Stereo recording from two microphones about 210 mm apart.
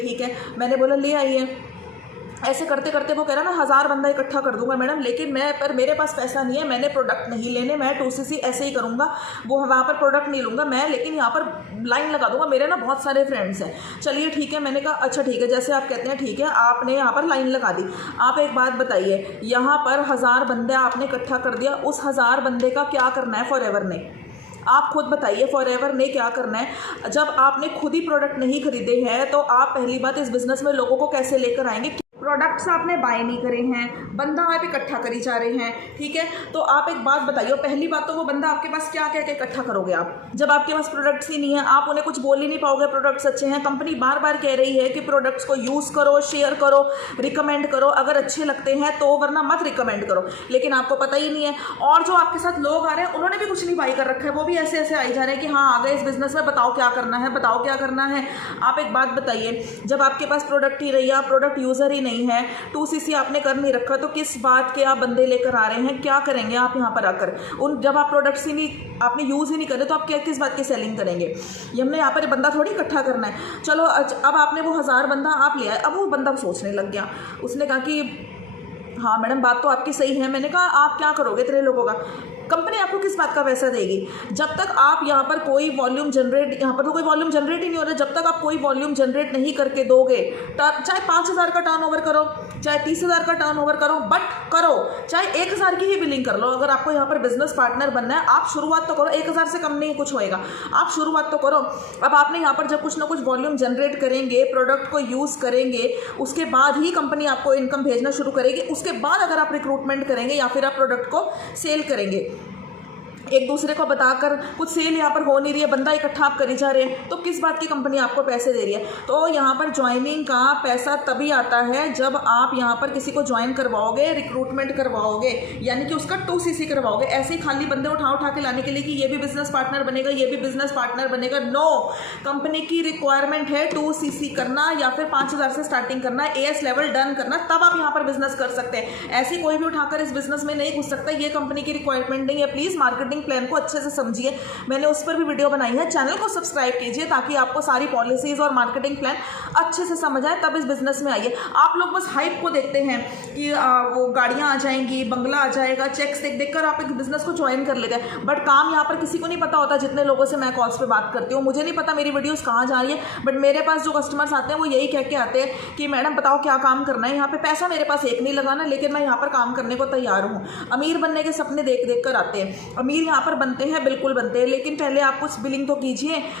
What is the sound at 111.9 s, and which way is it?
A woman's voice, 10° right (ahead or behind).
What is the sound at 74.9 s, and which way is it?
A woman's voice, 25° right (ahead or behind).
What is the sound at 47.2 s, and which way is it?
A woman's voice, 10° right (ahead or behind).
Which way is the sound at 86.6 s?
15° right (ahead or behind).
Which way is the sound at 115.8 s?
10° right (ahead or behind).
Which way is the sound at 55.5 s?
20° right (ahead or behind).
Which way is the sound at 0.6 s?
15° right (ahead or behind).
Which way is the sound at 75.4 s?
15° right (ahead or behind).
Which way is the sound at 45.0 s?
10° right (ahead or behind).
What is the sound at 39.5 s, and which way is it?
A woman's voice, 10° right (ahead or behind).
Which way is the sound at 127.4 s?
20° right (ahead or behind).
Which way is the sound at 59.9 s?
10° right (ahead or behind).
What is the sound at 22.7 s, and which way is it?
A woman's voice, 15° right (ahead or behind).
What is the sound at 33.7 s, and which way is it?
A woman's voice, 20° right (ahead or behind).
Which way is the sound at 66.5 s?
10° right (ahead or behind).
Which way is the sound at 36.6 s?
15° right (ahead or behind).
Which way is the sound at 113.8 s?
15° right (ahead or behind).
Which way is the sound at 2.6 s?
15° right (ahead or behind).